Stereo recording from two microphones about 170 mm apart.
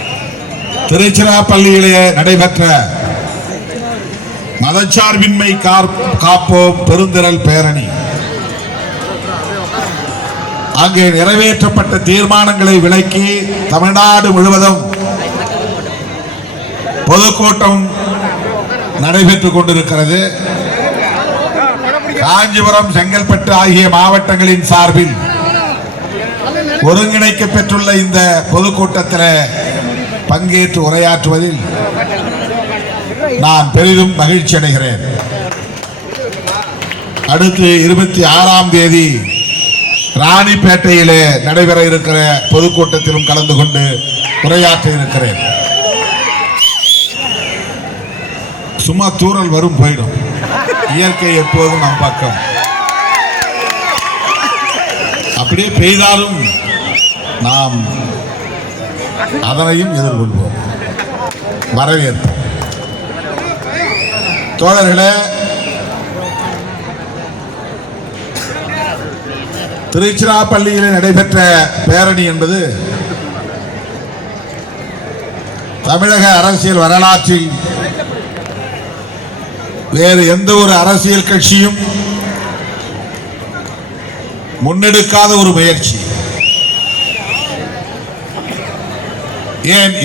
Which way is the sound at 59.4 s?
35° right (ahead or behind).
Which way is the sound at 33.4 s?
35° right (ahead or behind).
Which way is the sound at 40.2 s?
30° right (ahead or behind).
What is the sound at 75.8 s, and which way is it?
A man's voice, 30° right (ahead or behind).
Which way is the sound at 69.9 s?
30° right (ahead or behind).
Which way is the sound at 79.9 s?
35° right (ahead or behind).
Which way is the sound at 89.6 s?
40° right (ahead or behind).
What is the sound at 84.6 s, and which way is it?
A man's voice, 40° right (ahead or behind).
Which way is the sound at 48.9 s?
40° right (ahead or behind).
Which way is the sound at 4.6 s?
60° right (ahead or behind).